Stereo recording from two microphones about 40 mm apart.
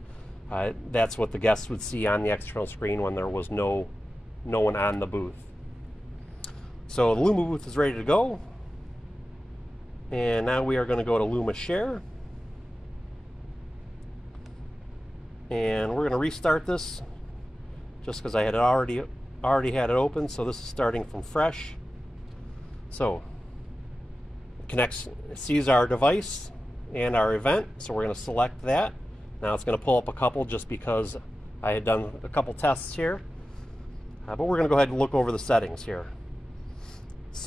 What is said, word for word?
Uh, that's what the guests would see on the external screen when there was no, no one on the booth. So the Luma booth is ready to go. And now we are going to go to Luma Share. And we're going to restart this just because I had already already had it open, so this is starting from fresh. So it connects, it sees our device and our event, so we're going to select that. Now it's going to pull up a couple just because I had done a couple tests here. Uh, but we're going to go ahead and look over the settings here.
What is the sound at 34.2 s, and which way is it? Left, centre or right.
Speech, centre.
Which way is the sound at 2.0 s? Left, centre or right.
Left.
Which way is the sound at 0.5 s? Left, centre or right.
Left.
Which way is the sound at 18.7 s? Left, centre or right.
Centre.